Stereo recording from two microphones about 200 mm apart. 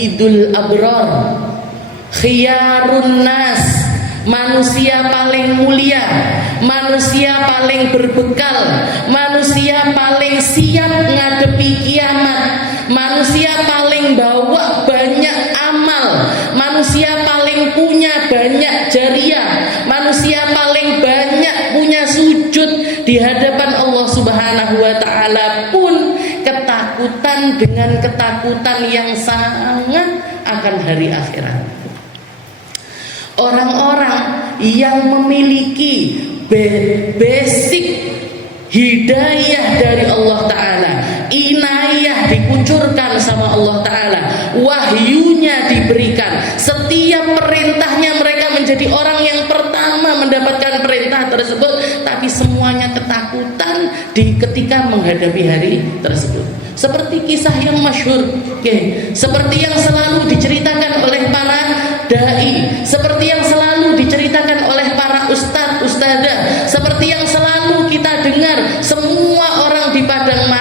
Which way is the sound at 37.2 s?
55° right (ahead or behind).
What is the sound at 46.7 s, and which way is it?
Music, 55° right (ahead or behind).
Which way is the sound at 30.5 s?
55° right (ahead or behind).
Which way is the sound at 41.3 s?
60° right (ahead or behind).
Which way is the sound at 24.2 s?
55° right (ahead or behind).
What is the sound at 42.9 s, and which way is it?
A woman's voice, 55° right (ahead or behind).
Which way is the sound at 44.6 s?
55° right (ahead or behind).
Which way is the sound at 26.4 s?
55° right (ahead or behind).